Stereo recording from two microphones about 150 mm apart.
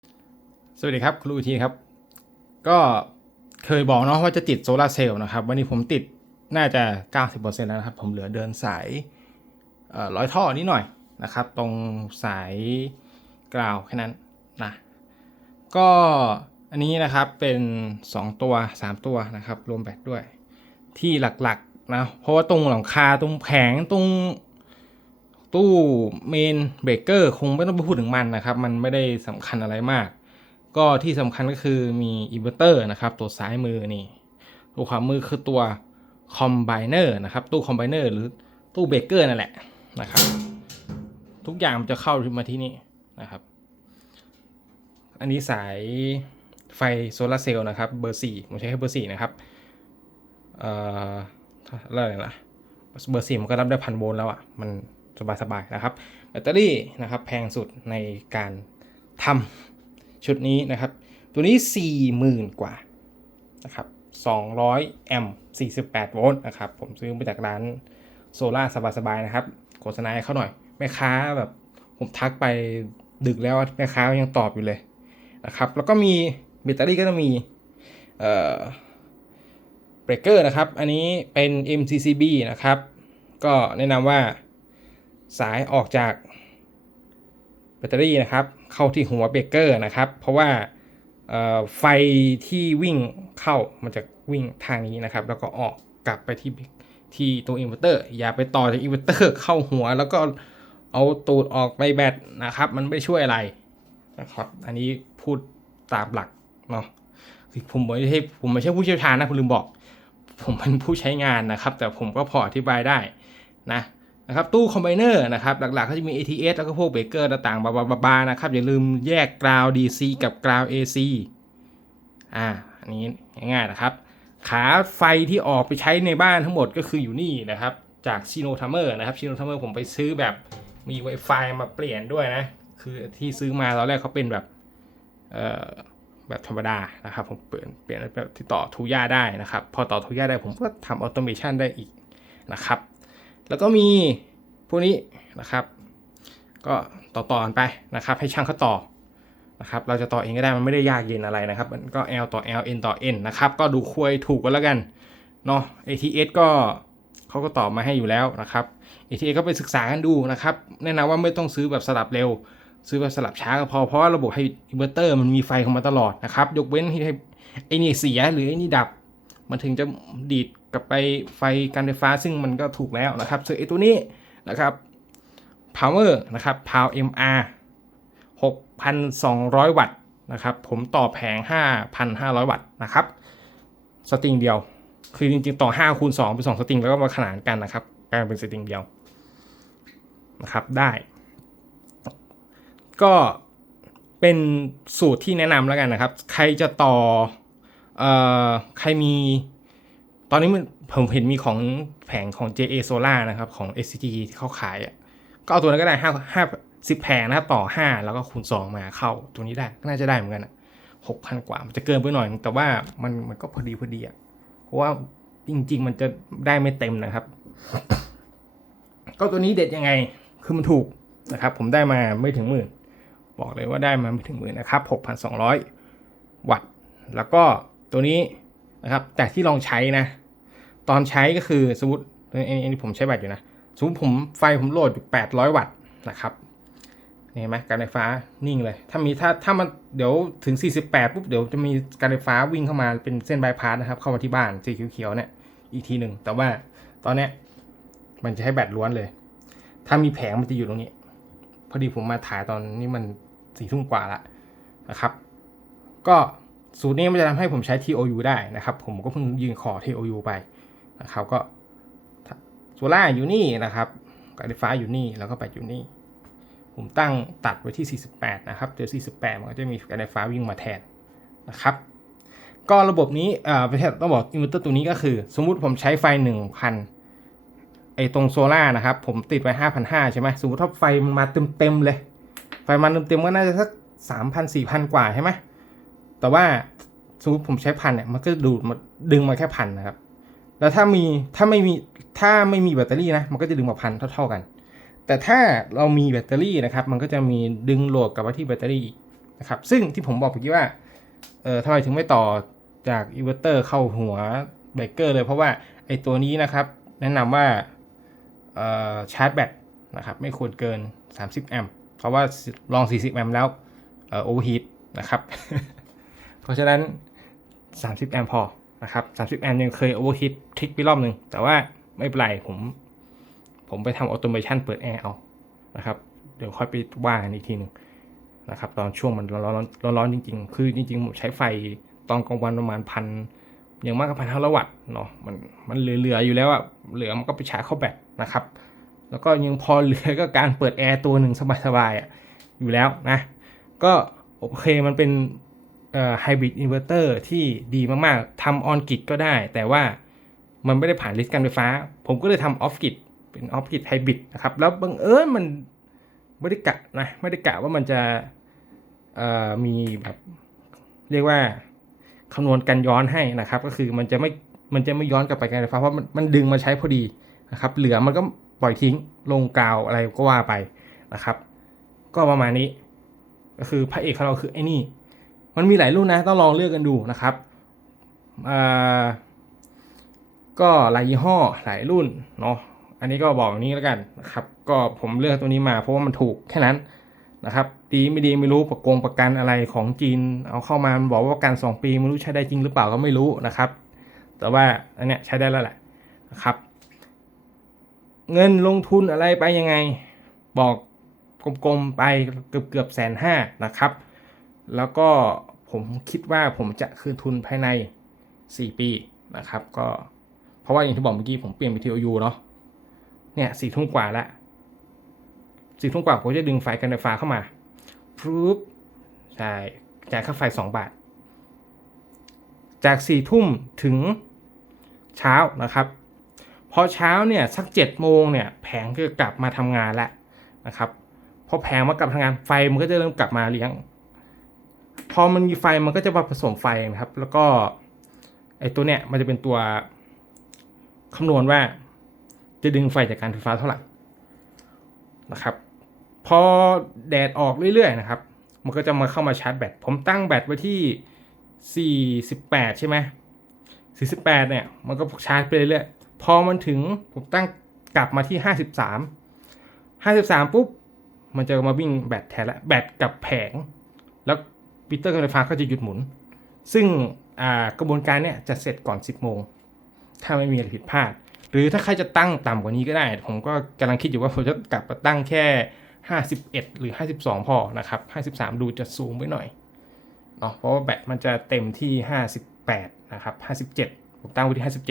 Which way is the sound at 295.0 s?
5° left (ahead or behind).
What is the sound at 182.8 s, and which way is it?
Speech, 20° right (ahead or behind).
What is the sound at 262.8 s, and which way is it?
Speech, 10° right (ahead or behind).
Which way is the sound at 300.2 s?
15° left (ahead or behind).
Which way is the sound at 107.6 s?
10° left (ahead or behind).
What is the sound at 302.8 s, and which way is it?
Speech, 10° right (ahead or behind).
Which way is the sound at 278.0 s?
10° right (ahead or behind).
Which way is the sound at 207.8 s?
10° right (ahead or behind).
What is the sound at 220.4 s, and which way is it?
Speech, 15° right (ahead or behind).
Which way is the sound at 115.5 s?
Centre (ahead or behind).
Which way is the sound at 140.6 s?
15° right (ahead or behind).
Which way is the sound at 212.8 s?
15° left (ahead or behind).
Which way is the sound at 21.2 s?
Centre (ahead or behind).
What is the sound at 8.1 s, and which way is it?
Speech, 15° right (ahead or behind).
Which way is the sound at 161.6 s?
5° right (ahead or behind).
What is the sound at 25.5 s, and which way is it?
Speech, 5° right (ahead or behind).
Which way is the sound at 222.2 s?
30° right (ahead or behind).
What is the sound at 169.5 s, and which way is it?
Speech, centre (ahead or behind).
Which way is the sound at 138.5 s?
5° right (ahead or behind).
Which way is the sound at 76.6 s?
20° right (ahead or behind).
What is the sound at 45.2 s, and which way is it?
Speech, 15° right (ahead or behind).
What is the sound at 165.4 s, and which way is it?
Speech, 15° left (ahead or behind).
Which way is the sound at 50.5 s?
Centre (ahead or behind).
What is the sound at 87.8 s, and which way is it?
Speech, 15° right (ahead or behind).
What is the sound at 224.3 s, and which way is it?
Speech, 15° left (ahead or behind).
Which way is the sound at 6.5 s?
Centre (ahead or behind).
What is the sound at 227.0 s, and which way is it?
Speech, 5° left (ahead or behind).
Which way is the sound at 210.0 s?
5° right (ahead or behind).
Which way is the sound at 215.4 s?
Centre (ahead or behind).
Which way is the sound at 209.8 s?
5° left (ahead or behind).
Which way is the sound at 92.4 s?
15° right (ahead or behind).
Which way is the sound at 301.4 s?
Centre (ahead or behind).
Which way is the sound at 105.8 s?
Centre (ahead or behind).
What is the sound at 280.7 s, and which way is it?
Speech, 30° right (ahead or behind).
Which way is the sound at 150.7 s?
20° right (ahead or behind).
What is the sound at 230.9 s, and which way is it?
Speech, centre (ahead or behind).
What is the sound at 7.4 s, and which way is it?
Speech, 25° right (ahead or behind).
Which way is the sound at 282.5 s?
15° right (ahead or behind).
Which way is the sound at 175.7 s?
5° right (ahead or behind).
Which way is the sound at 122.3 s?
Centre (ahead or behind).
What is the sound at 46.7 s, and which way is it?
Speech, centre (ahead or behind).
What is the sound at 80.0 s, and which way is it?
Speech, centre (ahead or behind).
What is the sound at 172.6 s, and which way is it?
Speech, 20° right (ahead or behind).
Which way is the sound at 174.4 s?
Centre (ahead or behind).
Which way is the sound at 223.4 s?
Centre (ahead or behind).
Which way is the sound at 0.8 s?
5° right (ahead or behind).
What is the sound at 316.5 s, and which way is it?
A man's voice, 25° right (ahead or behind).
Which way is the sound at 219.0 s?
10° left (ahead or behind).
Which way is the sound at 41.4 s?
10° left (ahead or behind).